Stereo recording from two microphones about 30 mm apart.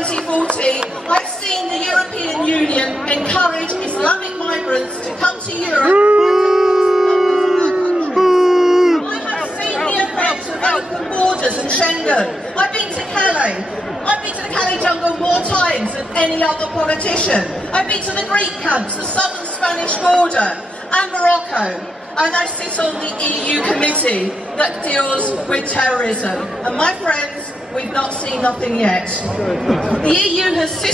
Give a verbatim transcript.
twenty fourteen, I've seen the European Union encourage Islamic migrants to come to Europe. I have seen the effect of open borders and Schengen. I've been to Calais. I've been to the Calais jungle more times than any other politician. I've been to the Greek camps, the southern Spanish border, and Morocco. And I sit on the E U committee that deals with terrorism. And my friends, we've not seen nothing yet. The E U has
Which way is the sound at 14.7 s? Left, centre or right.
Left.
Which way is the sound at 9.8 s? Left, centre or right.
Left.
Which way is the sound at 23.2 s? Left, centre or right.
Left.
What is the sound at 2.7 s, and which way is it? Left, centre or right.
A woman's voice, left.